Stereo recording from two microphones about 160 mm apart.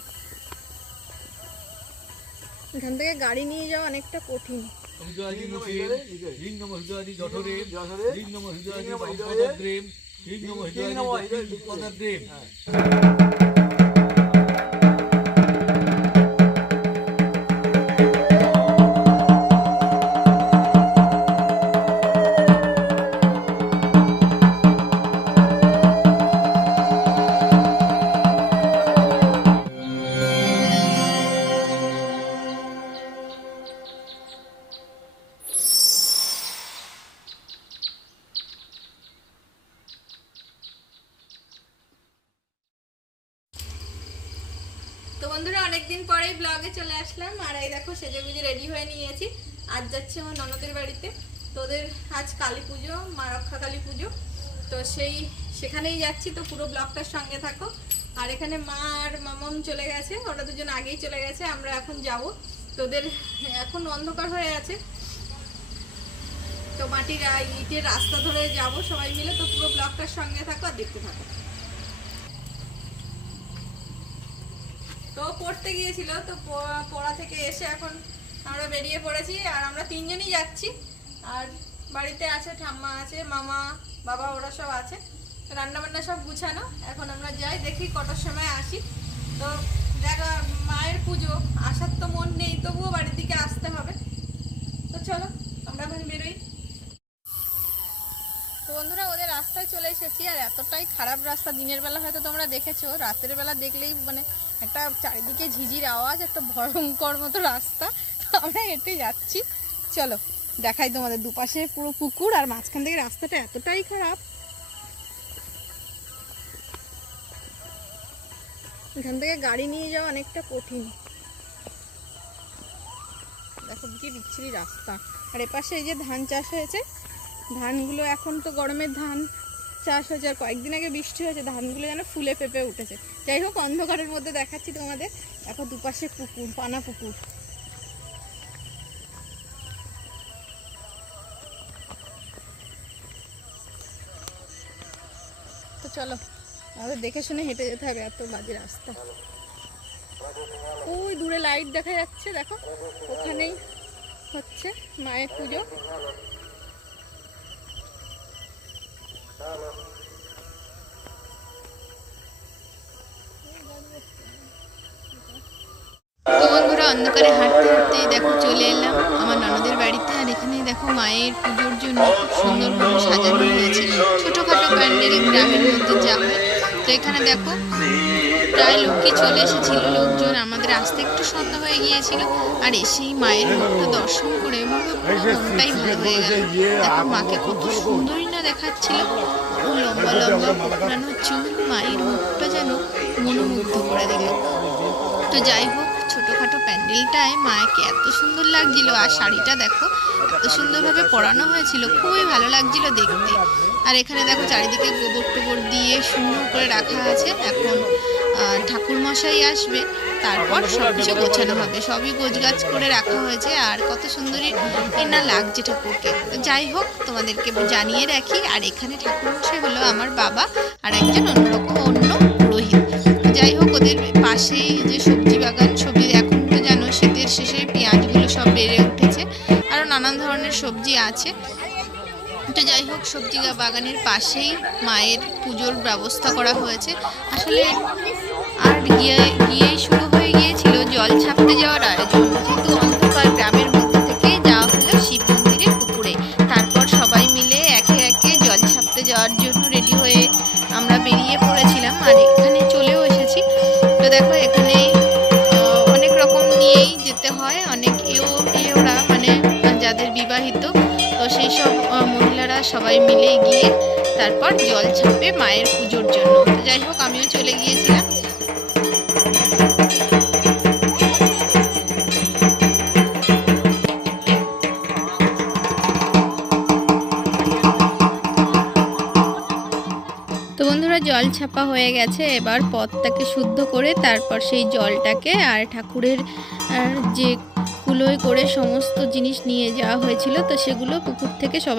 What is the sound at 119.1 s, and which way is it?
Speech, 60° left (ahead or behind).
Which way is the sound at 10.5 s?
20° left (ahead or behind).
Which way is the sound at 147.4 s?
45° left (ahead or behind).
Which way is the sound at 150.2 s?
50° left (ahead or behind).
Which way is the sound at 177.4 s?
Centre (ahead or behind).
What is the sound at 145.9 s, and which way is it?
Speech, 25° right (ahead or behind).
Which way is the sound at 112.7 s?
65° left (ahead or behind).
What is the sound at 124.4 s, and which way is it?
Speech, 75° left (ahead or behind).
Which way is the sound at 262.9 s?
Centre (ahead or behind).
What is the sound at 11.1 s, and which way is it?
Speech, centre (ahead or behind).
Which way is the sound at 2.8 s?
60° left (ahead or behind).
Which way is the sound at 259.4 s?
60° left (ahead or behind).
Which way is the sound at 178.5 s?
Centre (ahead or behind).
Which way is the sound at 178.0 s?
15° right (ahead or behind).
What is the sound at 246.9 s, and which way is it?
Music, centre (ahead or behind).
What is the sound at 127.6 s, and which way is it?
Speech, 70° left (ahead or behind).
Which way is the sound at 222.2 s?
45° right (ahead or behind).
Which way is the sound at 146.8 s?
20° left (ahead or behind).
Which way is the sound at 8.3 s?
15° left (ahead or behind).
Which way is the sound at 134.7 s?
55° left (ahead or behind).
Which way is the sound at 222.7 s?
60° right (ahead or behind).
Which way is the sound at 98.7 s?
Centre (ahead or behind).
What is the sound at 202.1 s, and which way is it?
A woman's voice, centre (ahead or behind).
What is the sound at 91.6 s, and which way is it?
Vehicle, 5° right (ahead or behind).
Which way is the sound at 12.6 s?
90° right.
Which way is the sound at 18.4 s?
30° right (ahead or behind).